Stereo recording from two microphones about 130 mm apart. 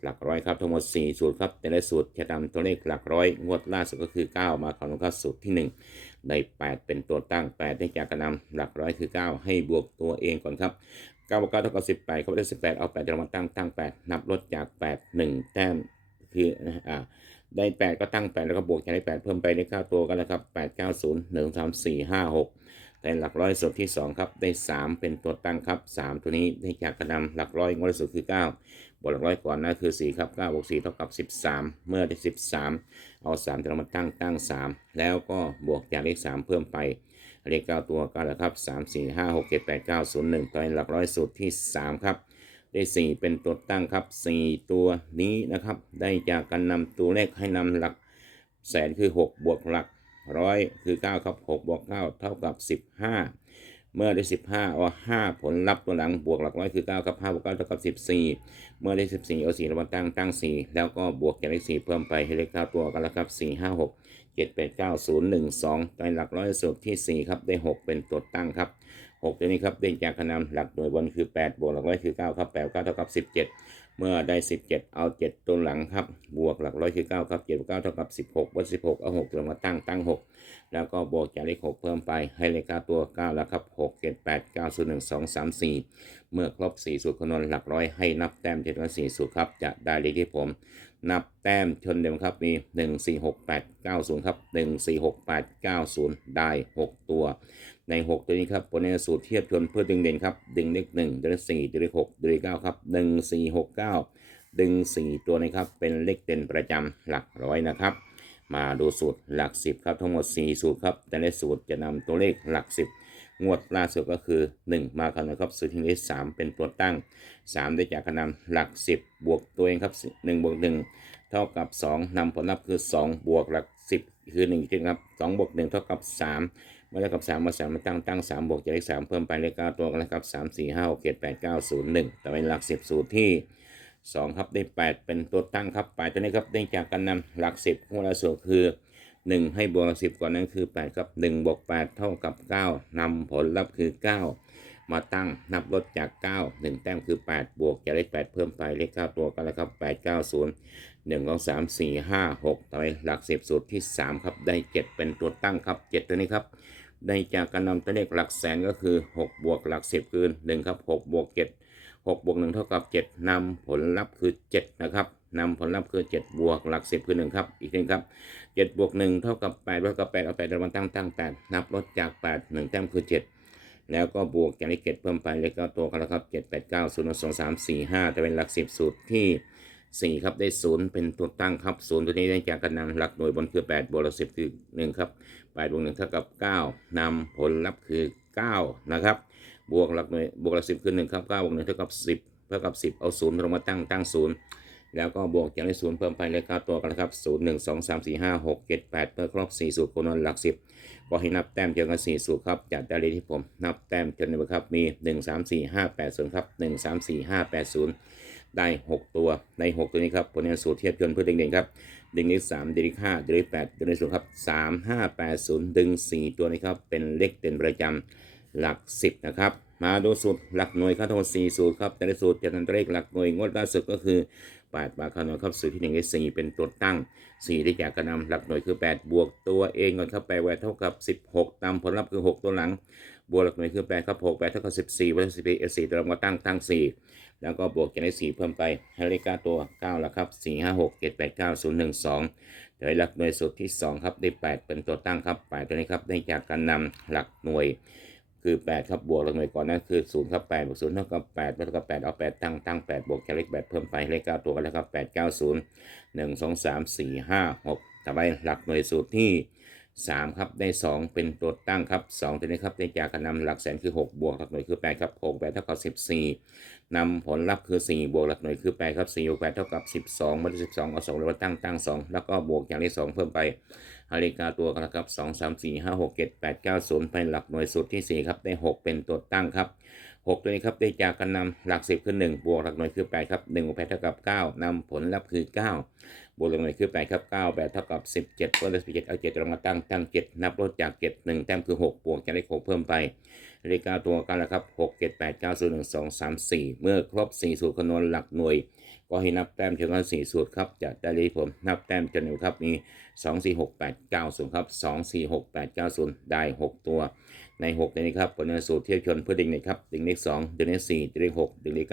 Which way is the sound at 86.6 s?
10° right (ahead or behind).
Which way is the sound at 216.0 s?
15° right (ahead or behind).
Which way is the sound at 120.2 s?
15° right (ahead or behind).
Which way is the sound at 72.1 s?
15° right (ahead or behind).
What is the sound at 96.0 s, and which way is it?
Speech, 20° right (ahead or behind).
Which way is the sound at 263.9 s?
15° right (ahead or behind).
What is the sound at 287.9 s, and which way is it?
Speech, 15° right (ahead or behind).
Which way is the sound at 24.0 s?
15° right (ahead or behind).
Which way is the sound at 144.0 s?
20° right (ahead or behind).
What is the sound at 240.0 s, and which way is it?
Speech, 15° right (ahead or behind).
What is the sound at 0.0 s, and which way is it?
Speech, 15° right (ahead or behind).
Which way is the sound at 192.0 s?
15° right (ahead or behind).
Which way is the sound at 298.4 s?
25° right (ahead or behind).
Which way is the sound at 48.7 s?
15° right (ahead or behind).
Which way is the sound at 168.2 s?
15° right (ahead or behind).